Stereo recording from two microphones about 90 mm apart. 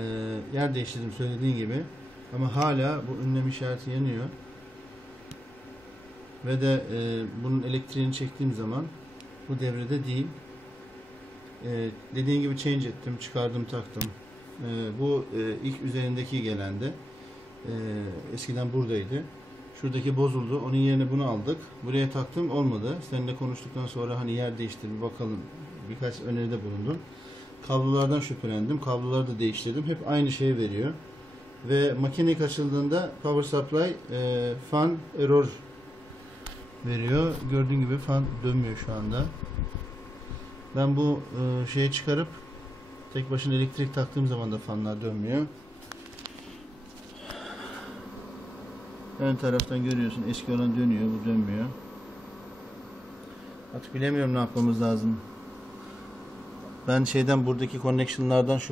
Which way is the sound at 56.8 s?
10° right (ahead or behind).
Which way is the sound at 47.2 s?
5° left (ahead or behind).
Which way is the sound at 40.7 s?
45° right (ahead or behind).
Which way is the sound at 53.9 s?
10° right (ahead or behind).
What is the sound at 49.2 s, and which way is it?
Speech, 10° right (ahead or behind).